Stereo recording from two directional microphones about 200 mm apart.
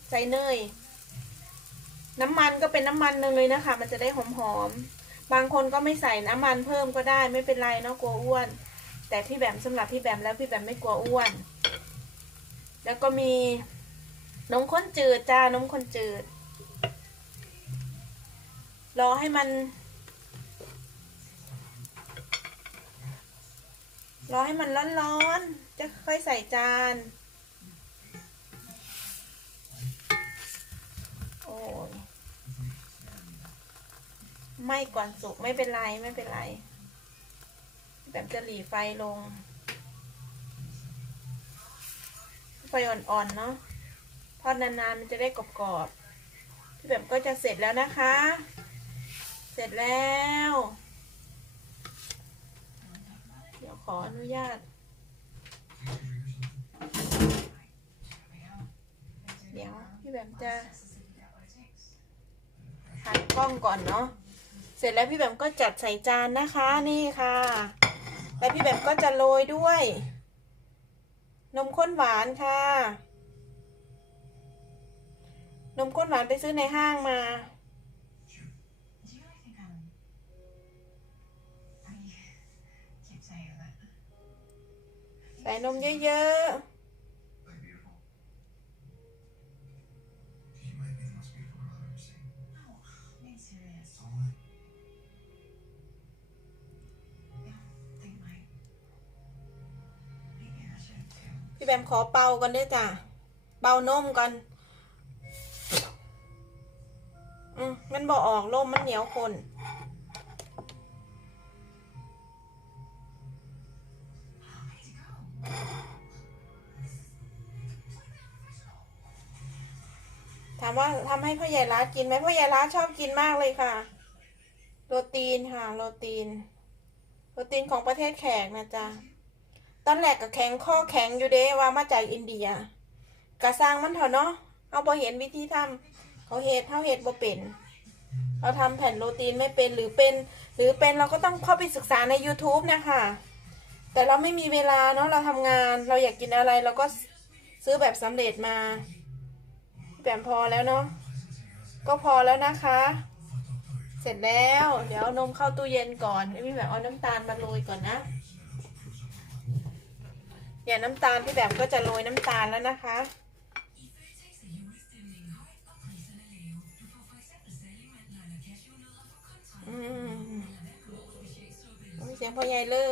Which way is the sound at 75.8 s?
5° right (ahead or behind).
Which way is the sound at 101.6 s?
25° right (ahead or behind).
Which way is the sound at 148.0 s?
25° right (ahead or behind).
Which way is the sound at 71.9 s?
15° right (ahead or behind).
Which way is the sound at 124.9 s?
15° right (ahead or behind).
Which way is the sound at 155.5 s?
Centre (ahead or behind).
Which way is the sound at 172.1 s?
20° right (ahead or behind).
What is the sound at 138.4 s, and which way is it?
A woman's voice, 20° right (ahead or behind).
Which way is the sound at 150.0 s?
15° right (ahead or behind).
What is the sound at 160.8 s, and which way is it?
A woman's voice, 5° right (ahead or behind).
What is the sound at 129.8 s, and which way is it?
A woman's voice, 15° right (ahead or behind).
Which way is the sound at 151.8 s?
15° right (ahead or behind).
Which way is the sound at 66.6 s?
15° right (ahead or behind).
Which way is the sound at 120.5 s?
15° right (ahead or behind).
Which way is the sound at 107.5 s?
10° right (ahead or behind).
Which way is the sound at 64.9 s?
20° right (ahead or behind).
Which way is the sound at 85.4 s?
15° right (ahead or behind).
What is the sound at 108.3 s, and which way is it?
A woman's voice, 10° right (ahead or behind).